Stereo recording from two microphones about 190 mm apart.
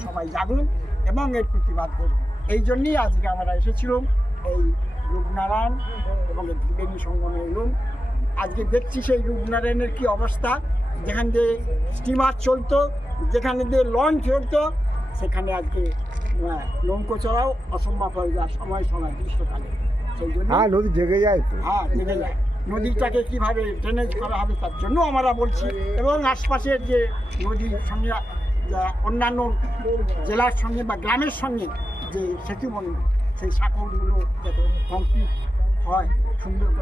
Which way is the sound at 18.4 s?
25° right (ahead or behind).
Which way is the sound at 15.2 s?
10° right (ahead or behind).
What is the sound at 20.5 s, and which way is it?
A man's voice, 20° right (ahead or behind).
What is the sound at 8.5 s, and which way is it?
Speech, 10° left (ahead or behind).